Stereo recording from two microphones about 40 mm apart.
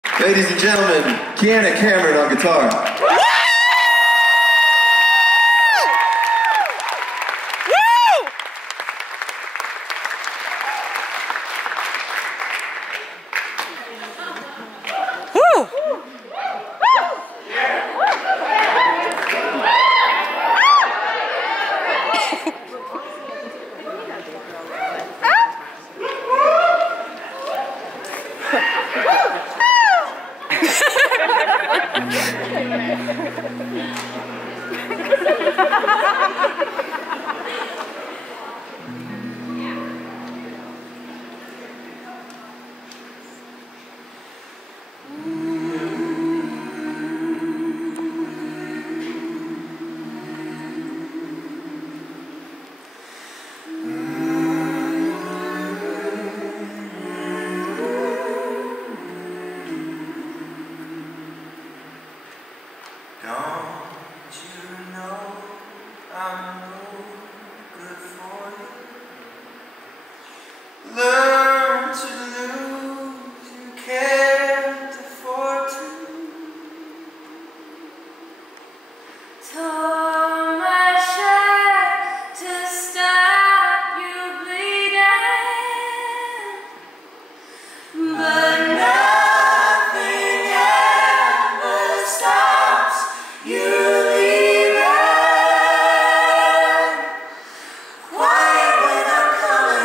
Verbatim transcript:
Ladies and gentlemen, Kiana Cameron on guitar. Woo! Woo! Woo! Learn to lose, you can't afford to. Tore my shirt to stop you bleeding, but nothing ever stops you leaving.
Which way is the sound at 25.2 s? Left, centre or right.
Left.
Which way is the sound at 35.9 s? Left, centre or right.
Left.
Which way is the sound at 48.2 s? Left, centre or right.
Centre.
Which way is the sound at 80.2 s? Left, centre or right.
Centre.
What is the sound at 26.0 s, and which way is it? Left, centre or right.
Dog, centre.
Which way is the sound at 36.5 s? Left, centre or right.
Centre.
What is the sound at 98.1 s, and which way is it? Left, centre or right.
Music, centre.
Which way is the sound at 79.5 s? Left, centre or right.
Centre.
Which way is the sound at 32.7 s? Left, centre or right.
Centre.